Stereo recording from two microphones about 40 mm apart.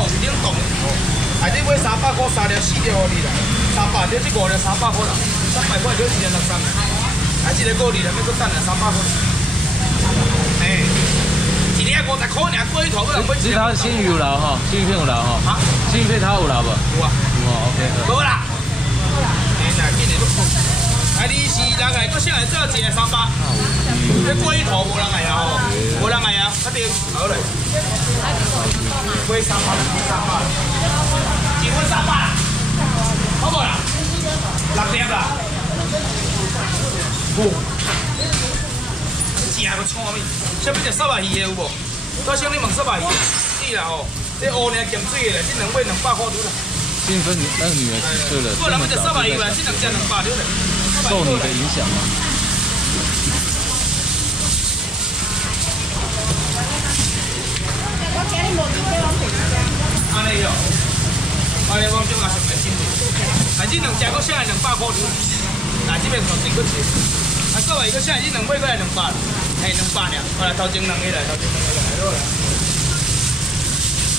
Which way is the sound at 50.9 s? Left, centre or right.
Centre.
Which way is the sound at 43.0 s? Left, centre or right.
Right.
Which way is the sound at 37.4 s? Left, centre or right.
Right.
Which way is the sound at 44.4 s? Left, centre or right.
Centre.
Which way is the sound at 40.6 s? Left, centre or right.
Centre.